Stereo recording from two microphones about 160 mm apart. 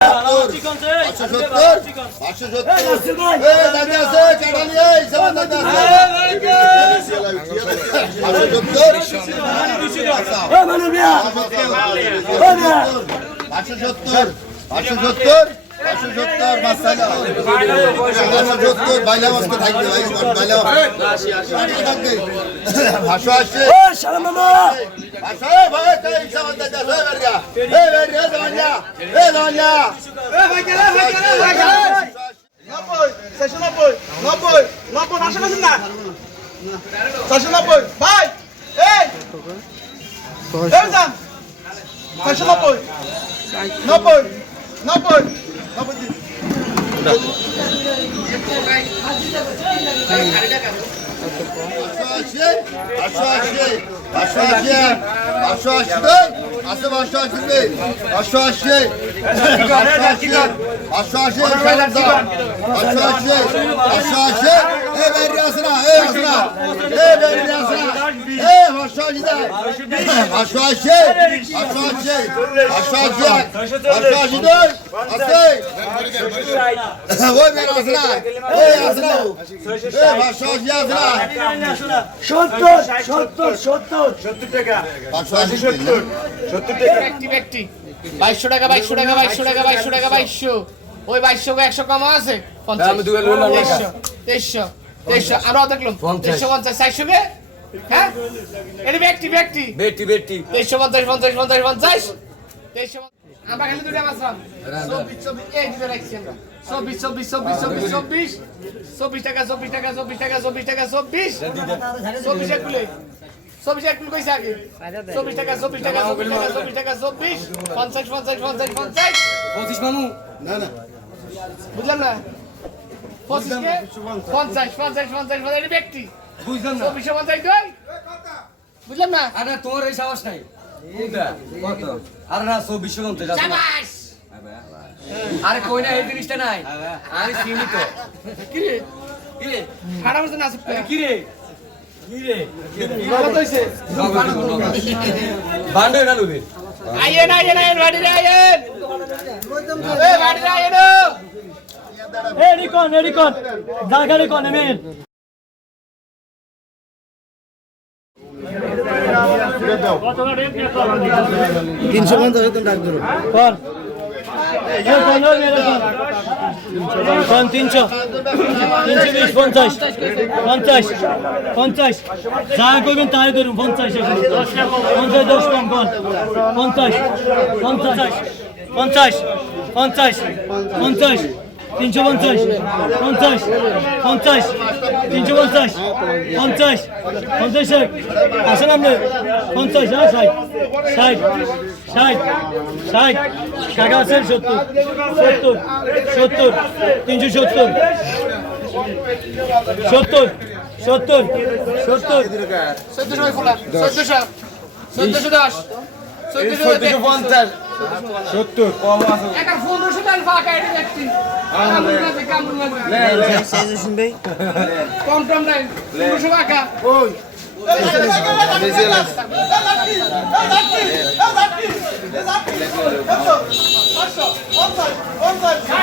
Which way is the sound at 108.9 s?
60° right (ahead or behind).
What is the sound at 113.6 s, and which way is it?
A man's voice, 30° right (ahead or behind).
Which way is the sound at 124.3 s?
65° right (ahead or behind).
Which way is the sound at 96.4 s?
50° right (ahead or behind).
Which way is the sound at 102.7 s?
55° right (ahead or behind).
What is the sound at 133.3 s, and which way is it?
A man's voice, 35° right (ahead or behind).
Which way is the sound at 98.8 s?
50° right (ahead or behind).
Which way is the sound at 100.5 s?
45° right (ahead or behind).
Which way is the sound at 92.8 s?
5° left (ahead or behind).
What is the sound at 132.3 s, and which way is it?
A man's voice, 15° right (ahead or behind).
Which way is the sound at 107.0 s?
20° right (ahead or behind).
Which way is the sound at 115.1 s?
35° right (ahead or behind).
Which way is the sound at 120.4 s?
55° right (ahead or behind).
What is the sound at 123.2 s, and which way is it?
Speech, 45° right (ahead or behind).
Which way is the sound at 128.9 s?
35° right (ahead or behind).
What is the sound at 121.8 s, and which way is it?
A man's voice, 40° right (ahead or behind).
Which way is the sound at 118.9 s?
Centre (ahead or behind).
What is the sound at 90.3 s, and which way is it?
A man's voice, 50° right (ahead or behind).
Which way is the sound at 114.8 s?
10° right (ahead or behind).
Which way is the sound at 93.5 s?
50° right (ahead or behind).